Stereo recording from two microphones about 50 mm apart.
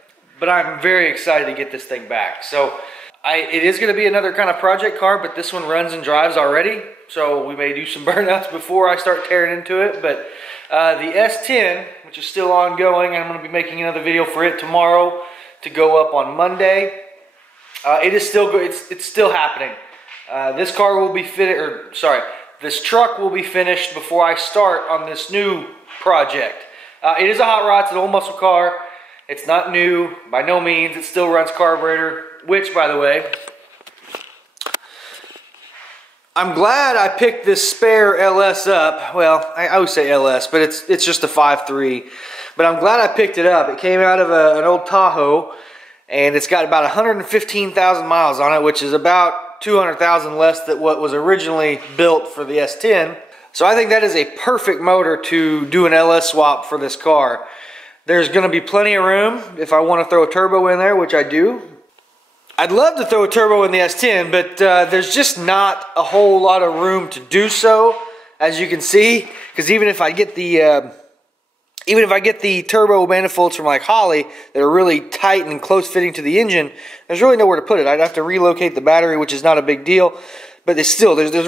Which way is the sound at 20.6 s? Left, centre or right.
Centre.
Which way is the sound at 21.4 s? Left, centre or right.
Centre.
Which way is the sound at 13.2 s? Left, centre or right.
Centre.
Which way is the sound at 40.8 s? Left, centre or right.
Centre.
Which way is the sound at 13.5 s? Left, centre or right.
Centre.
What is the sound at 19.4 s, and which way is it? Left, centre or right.
A man's voice, centre.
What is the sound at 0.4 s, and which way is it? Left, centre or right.
A man's voice, centre.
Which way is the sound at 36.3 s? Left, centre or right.
Centre.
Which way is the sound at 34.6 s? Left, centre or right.
Centre.